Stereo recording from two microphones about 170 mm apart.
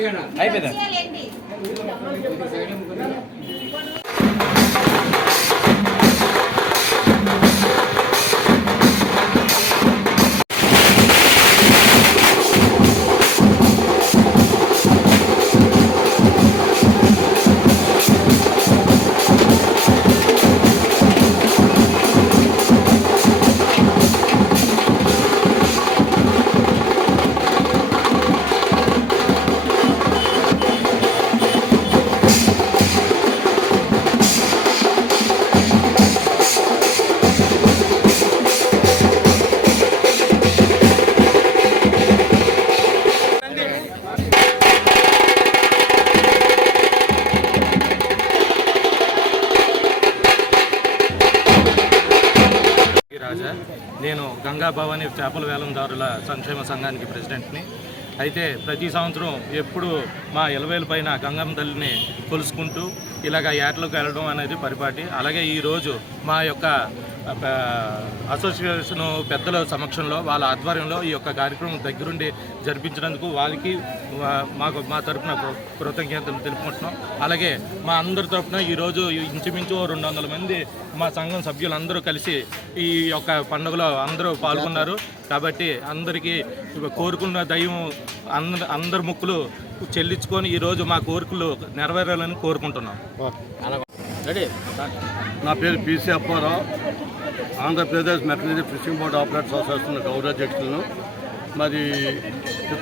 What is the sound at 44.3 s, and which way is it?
Music, 55° right (ahead or behind).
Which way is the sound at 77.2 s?
10° right (ahead or behind).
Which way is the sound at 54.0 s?
5° right (ahead or behind).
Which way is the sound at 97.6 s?
5° right (ahead or behind).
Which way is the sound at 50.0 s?
65° right (ahead or behind).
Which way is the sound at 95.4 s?
5° right (ahead or behind).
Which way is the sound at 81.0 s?
5° right (ahead or behind).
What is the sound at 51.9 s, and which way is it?
Music, 60° right (ahead or behind).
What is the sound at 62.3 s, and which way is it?
Speech, 5° right (ahead or behind).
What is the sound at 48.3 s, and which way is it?
Music, 35° right (ahead or behind).